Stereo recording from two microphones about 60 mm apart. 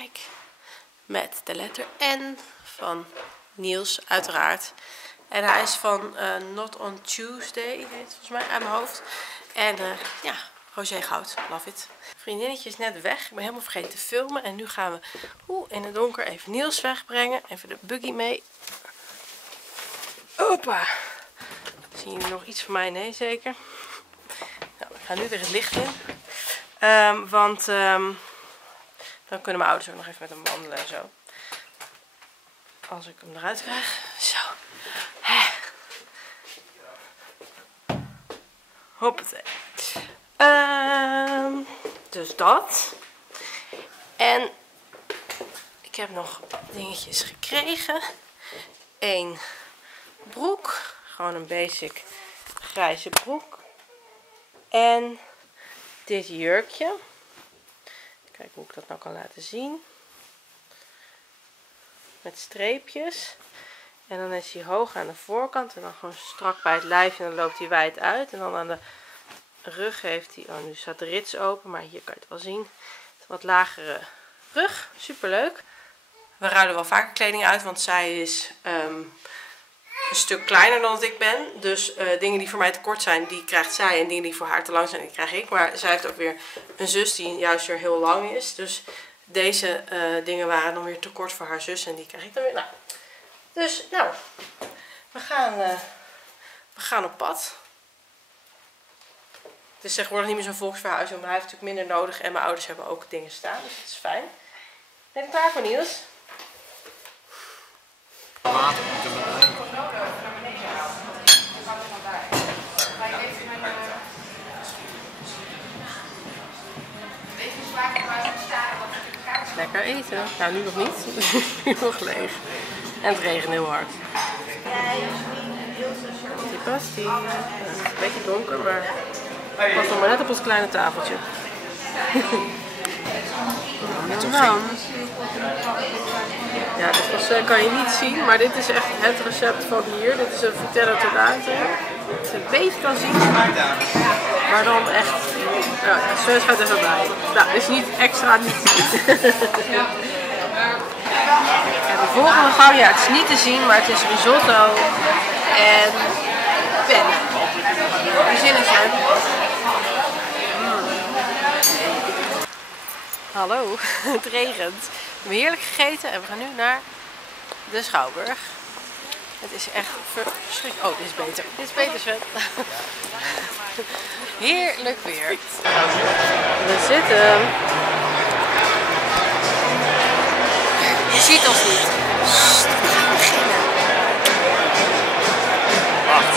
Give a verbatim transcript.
Met de letter N van Niels, uiteraard. En hij is van uh, Not on Tuesday, heet het volgens mij, uit mijn hoofd. En uh, ja, roze goud, love it. Vriendinnetje is net weg, ik ben helemaal vergeten te filmen. En nu gaan we oeh, in het donker even Niels wegbrengen. Even de buggy mee. Hoppa. Zien jullie nog iets van mij? Nee, zeker. Nou, we gaan nu weer het licht in. Um, want um, dan kunnen mijn ouders ook nog even met hem wandelen en zo. Als ik hem eruit krijg. Zo. Hoppatee. Um, dus dat. En ik heb nog dingetjes gekregen. Eén broek. Gewoon een basic grijze broek. En dit jurkje. Kijk hoe ik dat nou kan laten zien. Met streepjes. En dan is hij hoog aan de voorkant. En dan gewoon strak bij het lijfje. En dan loopt hij wijd uit. En dan aan de rug heeft hij... Oh, nu staat de rits open. Maar hier kan je het wel zien. Een wat lagere rug. Superleuk. We ruilen wel vaker kleding uit. Want zij is um, een stuk kleiner dan dat ik ben. Dus uh, dingen die voor mij te kort zijn, die krijgt zij. En dingen die voor haar te lang zijn, die krijg ik. Maar zij heeft ook weer een zus die juist weer heel lang is. Dus deze uh, dingen waren dan weer te kort voor haar zus. En die krijg ik dan weer. Nou. Dus nou, we gaan, uh, we gaan op pad. Het is tegenwoordig niet meer zo'n volksverhuizing, maar hij heeft natuurlijk minder nodig. En mijn ouders hebben ook dingen staan, dus dat is fijn. Ben je klaar voor, Niels? Water moeten we erin. Lekker eten. Nou, nu nog niet. Nu nog leeg. En het regent heel hard. Die past, die is een beetje donker, maar het past nog maar net op ons kleine tafeltje. Nou, ja, dit was, uh, kan je niet zien, maar dit is echt het recept van hier. Dit is een Vitello Tornado. Dat je een beetje kan zien, maar dan echt. Ja, Sven gaat even bij. Nou, dit is niet extra niet te zien. En de volgende gang, ja, het is niet te zien, maar het is risotto en penne. Die zinnen zijn. Mm. Hallo, het regent. We hebben heerlijk gegeten en we gaan nu naar de Schouwburg. Het is echt verschrikkelijk. Oh, dit is beter. Dit is beter, Sven. Heerlijk weer. We zitten. Je ziet ons niet. Sst, we gaan beginnen. Wacht.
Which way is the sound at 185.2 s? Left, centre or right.
Centre.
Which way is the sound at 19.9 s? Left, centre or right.
Left.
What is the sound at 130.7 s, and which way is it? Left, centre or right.
Speech, centre.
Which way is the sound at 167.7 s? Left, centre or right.
Centre.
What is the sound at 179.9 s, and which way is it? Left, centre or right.
Music, centre.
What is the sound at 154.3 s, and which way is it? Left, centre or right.
Speech, centre.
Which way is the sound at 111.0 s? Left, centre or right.
Centre.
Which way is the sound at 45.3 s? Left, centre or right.
Centre.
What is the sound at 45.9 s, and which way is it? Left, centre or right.
Speech, centre.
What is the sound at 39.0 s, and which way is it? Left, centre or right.
Speech, left.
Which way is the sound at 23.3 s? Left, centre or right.
Centre.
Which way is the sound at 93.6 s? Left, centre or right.
Centre.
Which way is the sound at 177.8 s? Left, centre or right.
Centre.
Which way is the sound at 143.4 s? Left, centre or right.
Centre.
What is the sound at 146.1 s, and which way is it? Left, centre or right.
A woman's voice, centre.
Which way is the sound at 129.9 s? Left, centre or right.
Centre.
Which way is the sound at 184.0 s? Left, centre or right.
Centre.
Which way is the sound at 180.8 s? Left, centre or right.
Centre.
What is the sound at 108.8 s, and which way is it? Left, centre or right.
Music, centre.